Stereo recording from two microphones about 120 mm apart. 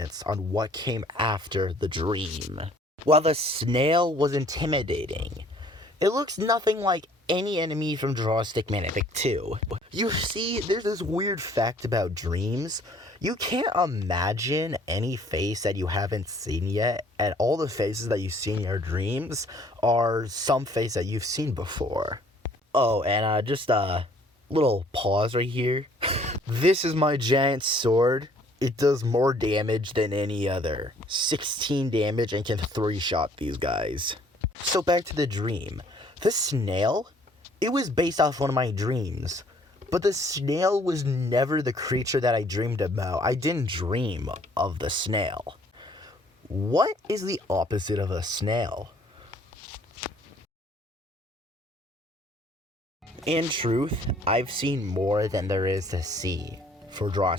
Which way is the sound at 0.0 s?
35° right (ahead or behind).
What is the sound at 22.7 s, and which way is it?
Speech, 50° right (ahead or behind).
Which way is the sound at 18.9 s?
20° right (ahead or behind).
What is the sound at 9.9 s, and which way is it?
Speech, 40° right (ahead or behind).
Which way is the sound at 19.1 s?
20° right (ahead or behind).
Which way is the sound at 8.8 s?
70° right (ahead or behind).